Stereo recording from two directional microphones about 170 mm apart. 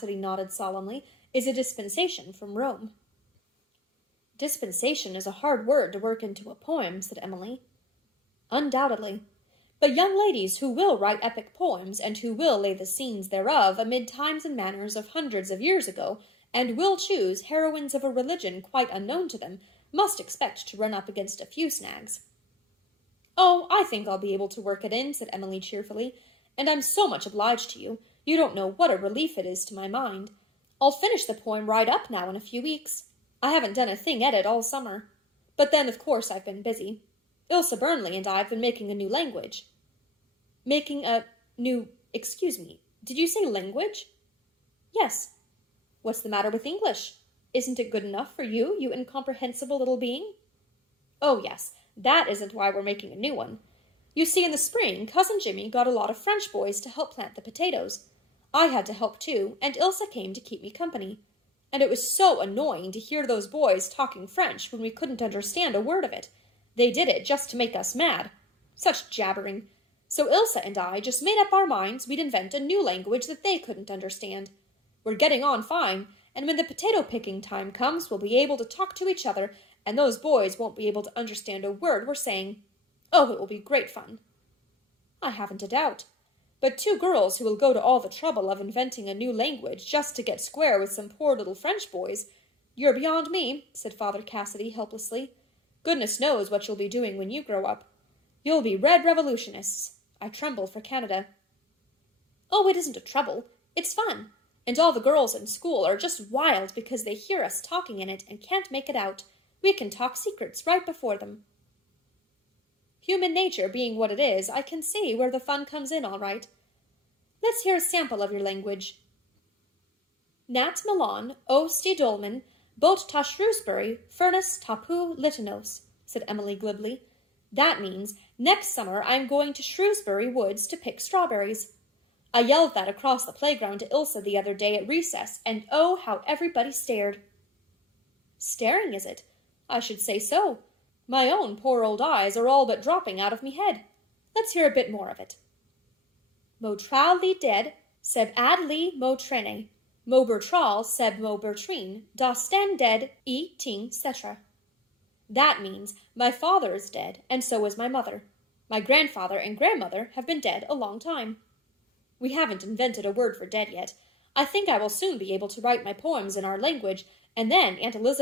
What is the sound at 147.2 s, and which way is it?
A woman's voice, 35° left (ahead or behind).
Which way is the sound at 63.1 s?
35° left (ahead or behind).